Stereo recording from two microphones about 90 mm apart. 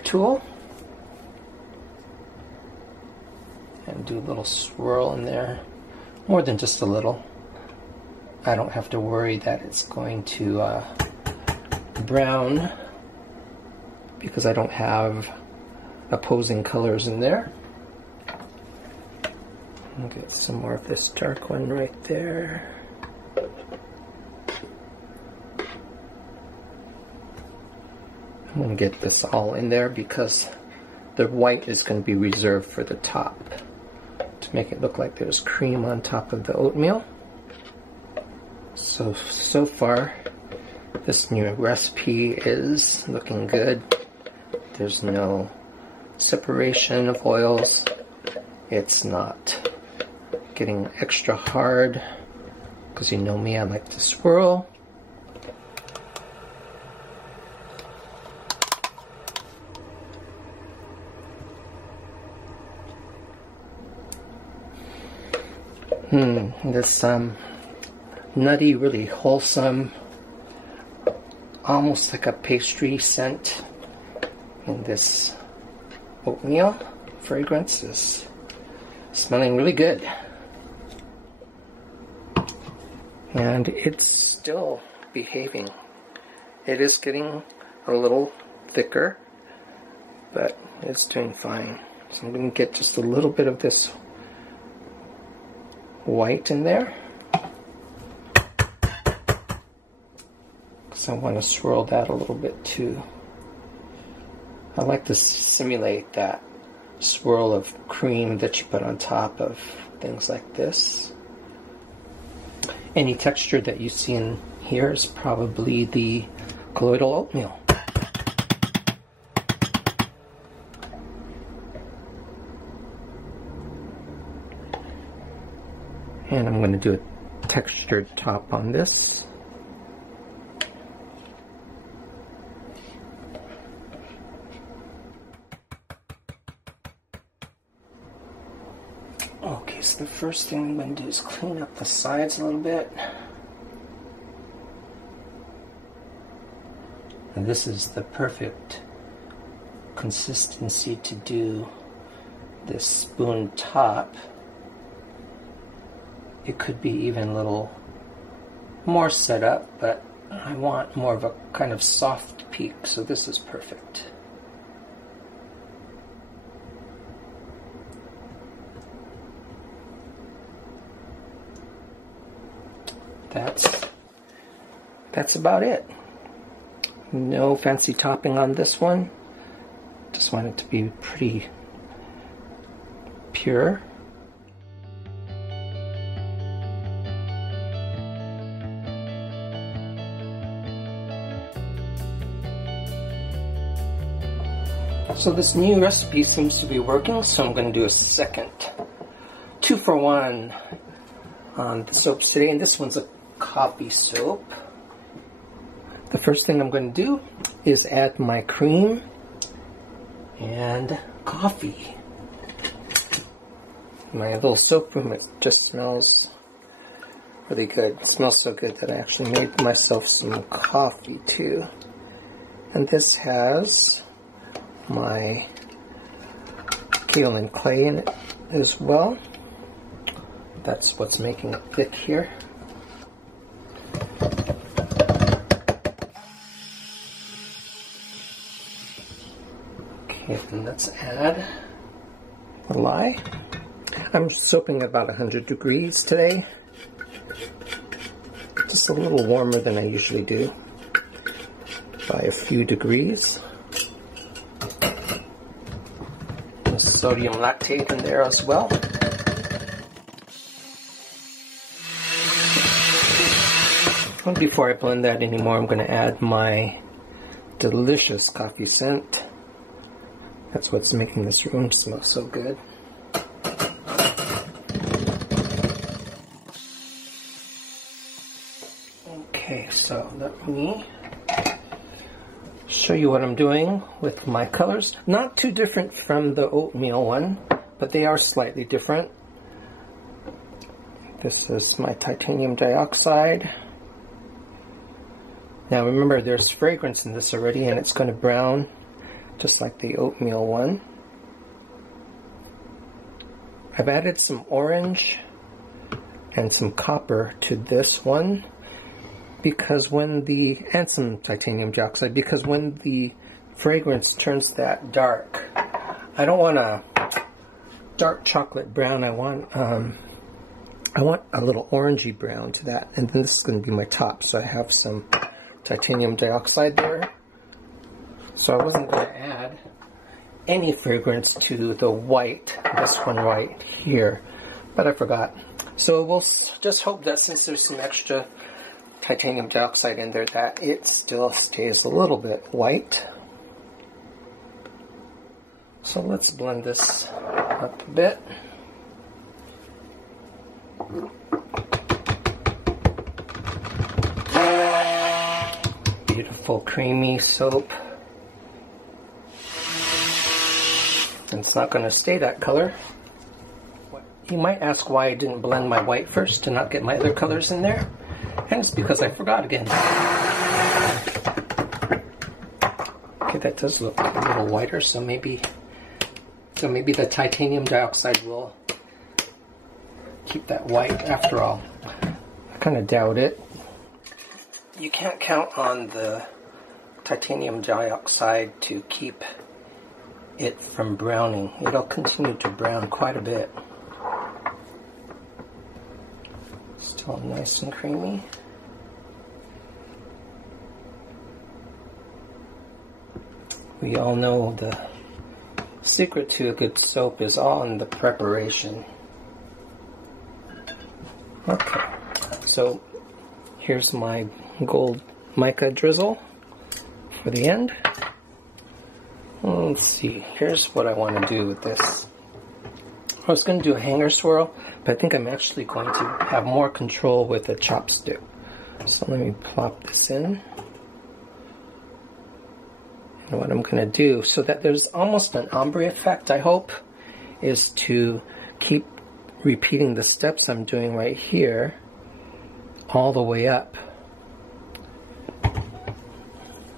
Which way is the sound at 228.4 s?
25° right (ahead or behind).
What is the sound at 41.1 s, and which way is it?
Speech, 20° right (ahead or behind).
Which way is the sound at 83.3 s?
20° right (ahead or behind).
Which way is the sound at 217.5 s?
25° right (ahead or behind).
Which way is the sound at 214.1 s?
20° right (ahead or behind).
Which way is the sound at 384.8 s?
20° right (ahead or behind).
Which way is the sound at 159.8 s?
20° left (ahead or behind).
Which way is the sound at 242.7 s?
25° right (ahead or behind).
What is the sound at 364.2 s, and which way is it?
Speech, 20° right (ahead or behind).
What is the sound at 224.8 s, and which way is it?
Speech, 25° right (ahead or behind).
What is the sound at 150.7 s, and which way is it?
Speech, 20° right (ahead or behind).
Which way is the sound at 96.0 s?
20° right (ahead or behind).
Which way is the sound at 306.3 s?
20° right (ahead or behind).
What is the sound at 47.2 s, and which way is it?
Speech, 20° right (ahead or behind).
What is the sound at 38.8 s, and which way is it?
Speech, 20° right (ahead or behind).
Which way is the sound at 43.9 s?
15° left (ahead or behind).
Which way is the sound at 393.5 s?
30° left (ahead or behind).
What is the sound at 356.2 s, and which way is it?
Speech, 20° right (ahead or behind).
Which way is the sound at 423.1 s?
20° right (ahead or behind).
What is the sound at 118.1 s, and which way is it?
Music, 15° left (ahead or behind).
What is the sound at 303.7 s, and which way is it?
Speech, 20° right (ahead or behind).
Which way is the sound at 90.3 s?
20° right (ahead or behind).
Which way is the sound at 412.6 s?
20° right (ahead or behind).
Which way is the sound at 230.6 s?
20° right (ahead or behind).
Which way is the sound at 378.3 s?
20° right (ahead or behind).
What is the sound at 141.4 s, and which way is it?
Speech, 20° left (ahead or behind).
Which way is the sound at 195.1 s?
20° right (ahead or behind).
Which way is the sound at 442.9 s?
20° right (ahead or behind).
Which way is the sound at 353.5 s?
20° left (ahead or behind).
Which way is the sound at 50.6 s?
20° right (ahead or behind).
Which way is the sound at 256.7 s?
20° right (ahead or behind).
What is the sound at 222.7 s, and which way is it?
Speech, 25° right (ahead or behind).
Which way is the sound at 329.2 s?
25° right (ahead or behind).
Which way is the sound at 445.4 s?
25° left (ahead or behind).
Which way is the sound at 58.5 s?
5° left (ahead or behind).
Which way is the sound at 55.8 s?
15° left (ahead or behind).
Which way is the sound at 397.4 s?
20° right (ahead or behind).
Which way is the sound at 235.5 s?
20° left (ahead or behind).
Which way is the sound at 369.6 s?
20° left (ahead or behind).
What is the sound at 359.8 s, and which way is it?
Vehicle, 25° left (ahead or behind).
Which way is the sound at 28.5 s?
20° right (ahead or behind).